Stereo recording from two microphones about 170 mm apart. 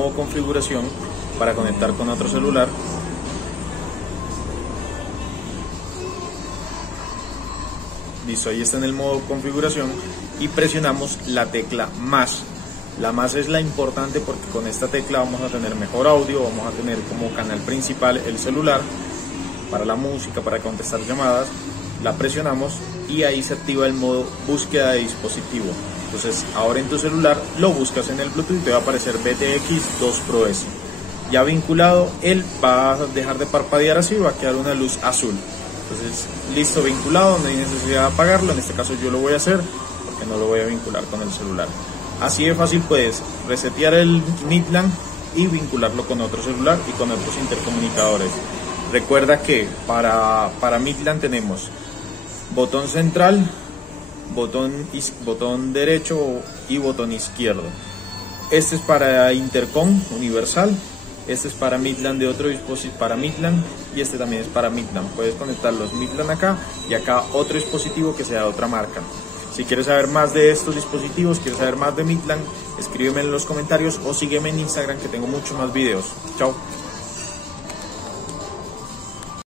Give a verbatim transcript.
configuración para conectar con otro celular. Listo, ahí está en el modo configuración y presionamos la tecla más. La más es la importante porque con esta tecla vamos a tener mejor audio, vamos a tener como canal principal el celular para la música, para contestar llamadas. La presionamos y ahí se activa el modo búsqueda de dispositivo. Entonces ahora en tu celular lo buscas en el Bluetooth y te va a aparecer B T X dos Pro S. Ya vinculado, él va a dejar de parpadear así, va a quedar una luz azul. Entonces listo, vinculado, no hay necesidad de apagarlo. En este caso yo lo voy a hacer porque no lo voy a vincular con el celular. Así de fácil puedes resetear el Midland y vincularlo con otro celular y con otros intercomunicadores. Recuerda que para, para Midland tenemos botón central, botón, botón derecho y botón izquierdo. Este es para intercom universal, este es para Midland de otro dispositivo, para Midland, y este también es para Midland. Puedes conectar los Midland acá y acá otro dispositivo que sea de otra marca. Si quieres saber más de estos dispositivos, quieres saber más de Midland, escríbeme en los comentarios o sígueme en Instagram que tengo muchos más videos. Chao.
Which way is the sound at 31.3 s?
15° right (ahead or behind).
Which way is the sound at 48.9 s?
15° right (ahead or behind).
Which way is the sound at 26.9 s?
15° right (ahead or behind).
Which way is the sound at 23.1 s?
15° right (ahead or behind).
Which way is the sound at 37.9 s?
15° right (ahead or behind).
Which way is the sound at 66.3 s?
15° right (ahead or behind).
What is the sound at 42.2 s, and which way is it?
Speech, 15° right (ahead or behind).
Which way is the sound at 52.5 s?
15° right (ahead or behind).